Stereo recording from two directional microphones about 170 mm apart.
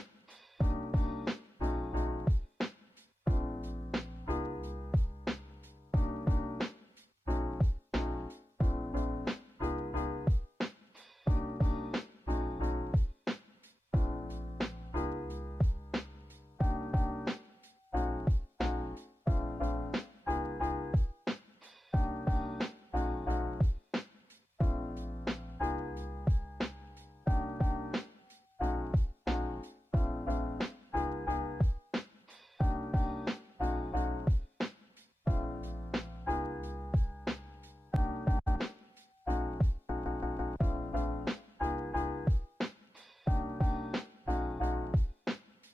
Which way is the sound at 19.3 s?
10° left (ahead or behind).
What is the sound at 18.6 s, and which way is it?
Music, centre (ahead or behind).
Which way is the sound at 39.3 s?
10° left (ahead or behind).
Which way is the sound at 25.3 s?
10° left (ahead or behind).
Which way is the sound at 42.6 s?
Centre (ahead or behind).